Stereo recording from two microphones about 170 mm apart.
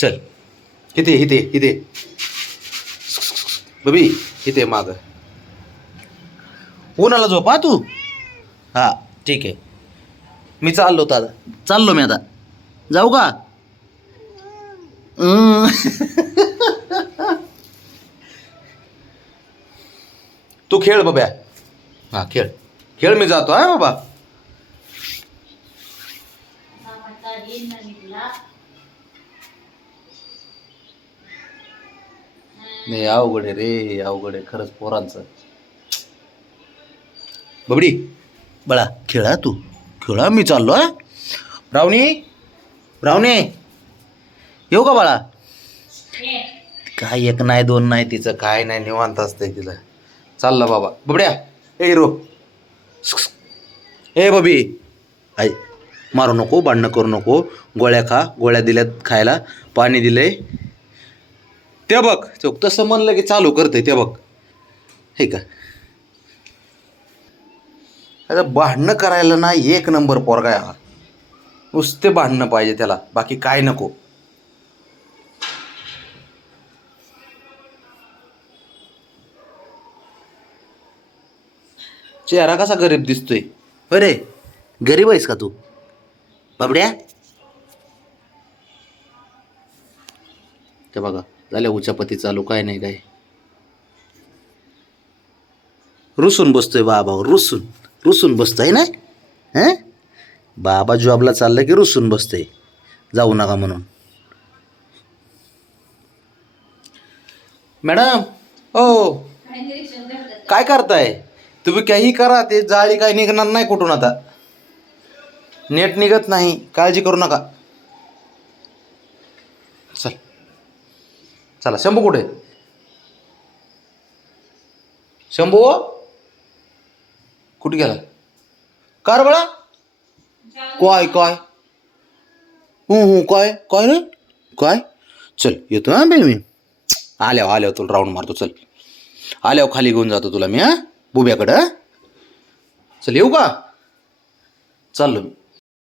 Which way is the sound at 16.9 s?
20° left (ahead or behind).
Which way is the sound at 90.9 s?
5° left (ahead or behind).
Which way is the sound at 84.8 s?
25° right (ahead or behind).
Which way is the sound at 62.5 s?
10° left (ahead or behind).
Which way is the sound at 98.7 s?
20° right (ahead or behind).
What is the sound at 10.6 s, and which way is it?
A man's voice, 10° right (ahead or behind).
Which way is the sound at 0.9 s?
15° right (ahead or behind).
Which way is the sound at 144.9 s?
Centre (ahead or behind).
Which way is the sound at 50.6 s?
10° left (ahead or behind).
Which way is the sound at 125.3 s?
5° right (ahead or behind).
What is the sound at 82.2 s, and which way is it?
Speech, 10° right (ahead or behind).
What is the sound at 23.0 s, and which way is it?
Speech, 10° right (ahead or behind).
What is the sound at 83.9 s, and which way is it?
Speech, 15° right (ahead or behind).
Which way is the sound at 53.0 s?
10° right (ahead or behind).